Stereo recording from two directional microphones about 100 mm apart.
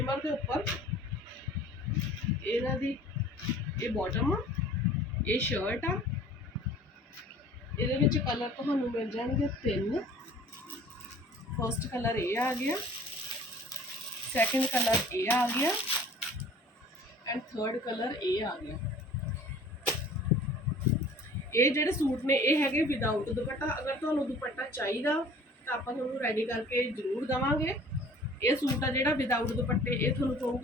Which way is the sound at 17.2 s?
40° left (ahead or behind).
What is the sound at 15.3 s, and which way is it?
Crumpling, 20° left (ahead or behind).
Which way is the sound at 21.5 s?
30° left (ahead or behind).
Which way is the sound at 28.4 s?
30° left (ahead or behind).